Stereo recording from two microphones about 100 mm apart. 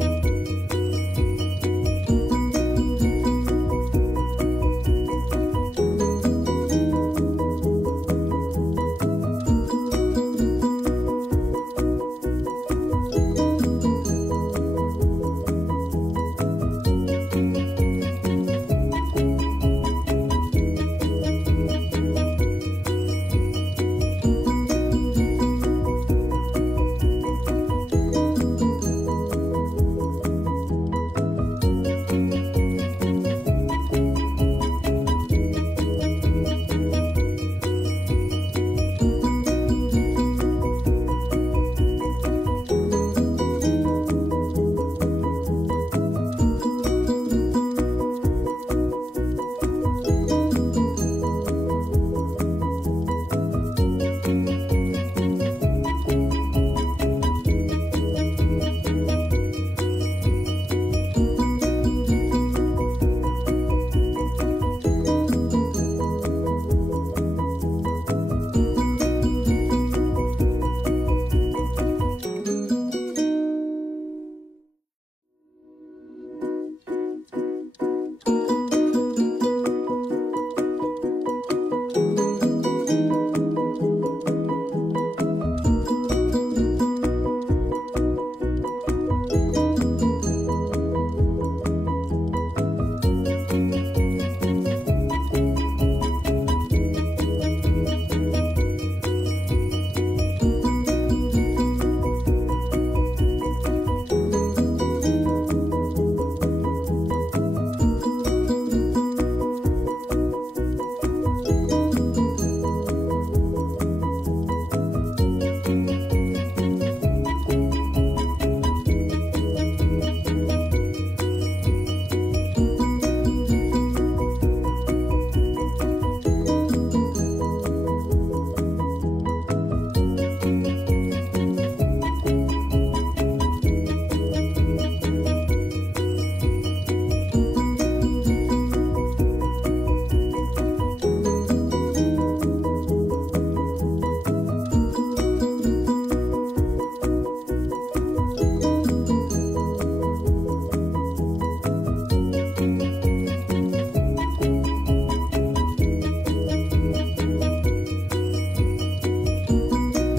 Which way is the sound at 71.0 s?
Centre (ahead or behind).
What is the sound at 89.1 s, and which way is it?
Music, centre (ahead or behind).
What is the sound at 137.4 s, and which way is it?
Music, 5° left (ahead or behind).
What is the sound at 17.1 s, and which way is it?
Music, centre (ahead or behind).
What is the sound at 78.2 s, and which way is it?
Music, 10° left (ahead or behind).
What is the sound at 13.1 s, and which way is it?
Music, centre (ahead or behind).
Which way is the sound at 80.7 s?
Centre (ahead or behind).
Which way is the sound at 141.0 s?
5° left (ahead or behind).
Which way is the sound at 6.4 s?
Centre (ahead or behind).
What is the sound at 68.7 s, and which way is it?
Music, centre (ahead or behind).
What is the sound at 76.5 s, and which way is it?
Music, 15° right (ahead or behind).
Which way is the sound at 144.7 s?
Centre (ahead or behind).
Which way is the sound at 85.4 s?
Centre (ahead or behind).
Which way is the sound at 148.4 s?
Centre (ahead or behind).